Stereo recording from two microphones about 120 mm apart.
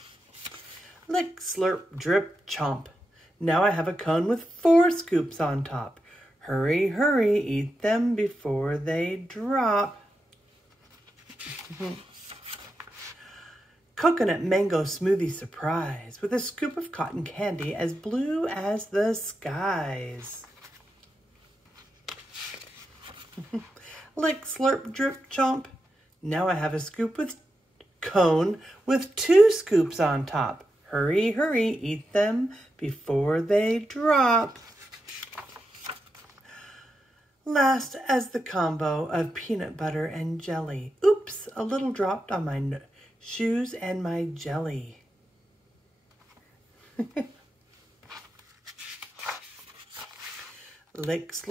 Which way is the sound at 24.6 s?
5° left (ahead or behind).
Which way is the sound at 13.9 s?
Centre (ahead or behind).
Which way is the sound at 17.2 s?
10° left (ahead or behind).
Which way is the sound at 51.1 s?
5° left (ahead or behind).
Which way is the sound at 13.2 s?
Centre (ahead or behind).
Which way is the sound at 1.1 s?
Centre (ahead or behind).